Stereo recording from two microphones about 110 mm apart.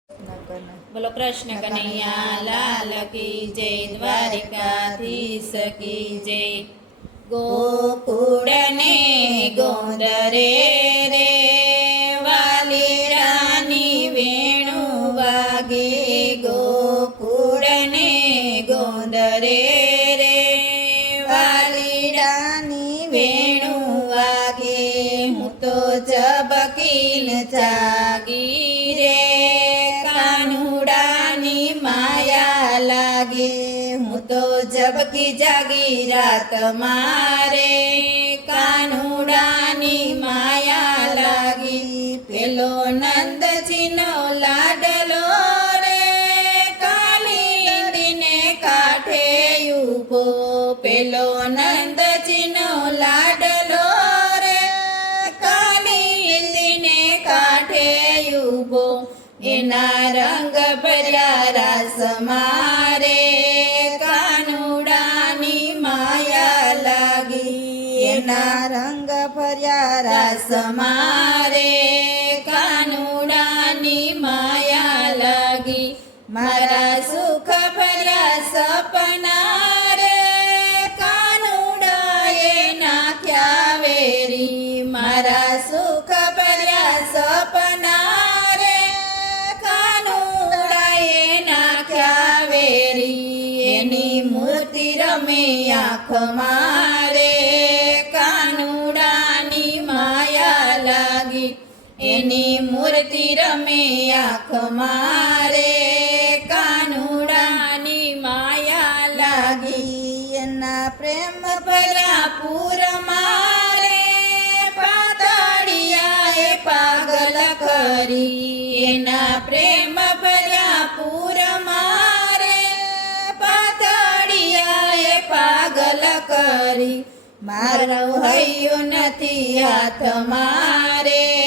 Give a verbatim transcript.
બોલો કૃષ્ણ કનૈયા લાલ કી જય, દ્વારિકાધીશ કી જય. ગોકુળ ને ગોંદરે રે વાલી રાની વેણુ વાગે, ગોકુળ ને ગોંદરે રે વાલી રાની વેણુ વાગે. હું તો ઝબકીન જાગી રે કાનુડાની માયા લાગે. હું તો ઝબકી જાગી રાત મારે કાનુડાની માયા લાગી. પેલો નંદજીનો લાડલો રે કાલિંદીને કાંઠે ઊભો, પેલો નંદજીનો લાડલો રે કાલિંદીને કાંઠે ઊભો. એના રંગ ભર્યા રાસ મારે કાનુડાની માયા લાગી. એના રંગ ભર્યા રાસ મારે કાનુડાની માયા લાગી. મારા સુખ ભર્યા સપના રે કાનુડાએ નાખ્યા વેરી. મારા સુખ ભર્યા સપના એની મૂર્તિ રમે આંખ મારે કાનુડાની માયા લાગી. એની મૂર્તિ રમે આંખ મારે કાનુડાની માયા લાગી. એના પ્રેમ ભર્યા પૂર મારે પાતળિયાએ પાગલ કરી. એના પ્રેમ ભર્યા પૂર પાગલ કરી. મારો હૈયો નથી હાથ મારે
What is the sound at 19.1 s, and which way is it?
Music, 65° right (ahead or behind).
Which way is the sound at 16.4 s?
50° right (ahead or behind).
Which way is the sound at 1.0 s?
60° right (ahead or behind).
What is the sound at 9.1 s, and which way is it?
Speech, 55° right (ahead or behind).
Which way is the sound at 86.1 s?
45° right (ahead or behind).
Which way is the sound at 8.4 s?
35° right (ahead or behind).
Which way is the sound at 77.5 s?
45° right (ahead or behind).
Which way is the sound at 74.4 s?
45° right (ahead or behind).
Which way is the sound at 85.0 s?
35° right (ahead or behind).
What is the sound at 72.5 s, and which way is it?
Mantra, 40° right (ahead or behind).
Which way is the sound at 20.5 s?
50° right (ahead or behind).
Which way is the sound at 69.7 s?
35° right (ahead or behind).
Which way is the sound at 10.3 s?
60° right (ahead or behind).